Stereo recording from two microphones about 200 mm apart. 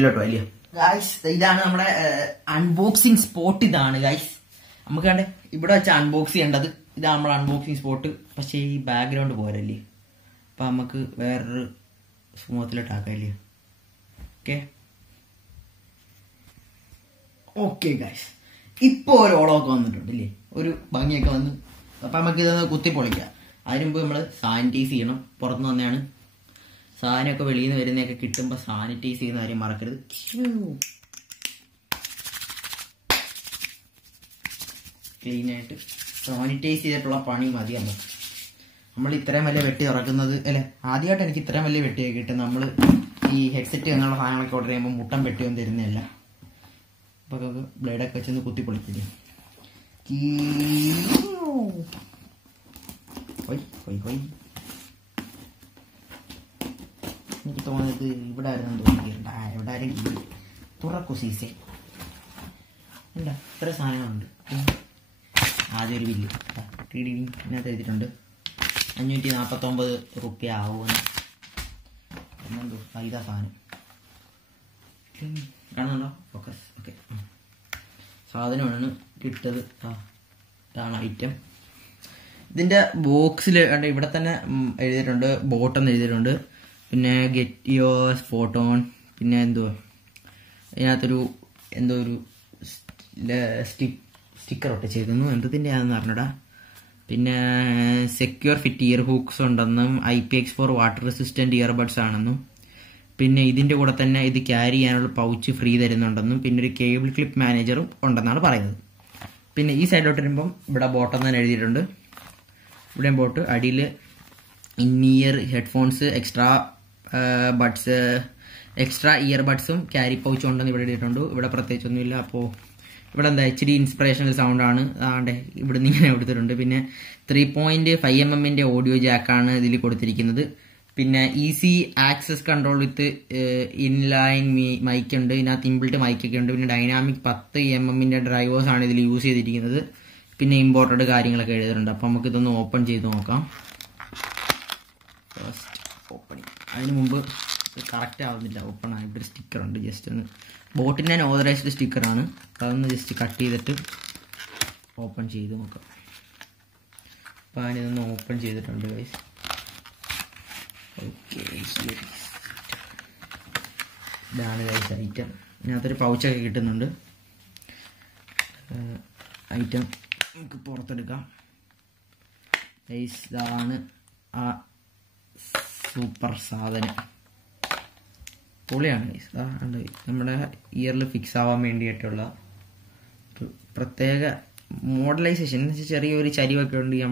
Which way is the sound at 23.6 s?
30° right (ahead or behind).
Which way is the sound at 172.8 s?
45° right (ahead or behind).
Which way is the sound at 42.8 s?
5° right (ahead or behind).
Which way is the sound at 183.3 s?
50° right (ahead or behind).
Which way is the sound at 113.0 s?
45° right (ahead or behind).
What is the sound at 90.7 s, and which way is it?
Speech, 45° right (ahead or behind).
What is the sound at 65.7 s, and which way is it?
Speech, 25° right (ahead or behind).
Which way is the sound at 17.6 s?
40° right (ahead or behind).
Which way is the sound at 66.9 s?
35° right (ahead or behind).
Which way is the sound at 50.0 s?
15° right (ahead or behind).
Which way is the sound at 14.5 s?
35° right (ahead or behind).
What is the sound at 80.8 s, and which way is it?
Speech, 35° right (ahead or behind).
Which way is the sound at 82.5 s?
50° right (ahead or behind).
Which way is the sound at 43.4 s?
20° right (ahead or behind).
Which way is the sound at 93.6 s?
50° right (ahead or behind).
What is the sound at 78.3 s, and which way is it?
Speech, 25° right (ahead or behind).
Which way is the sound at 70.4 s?
35° right (ahead or behind).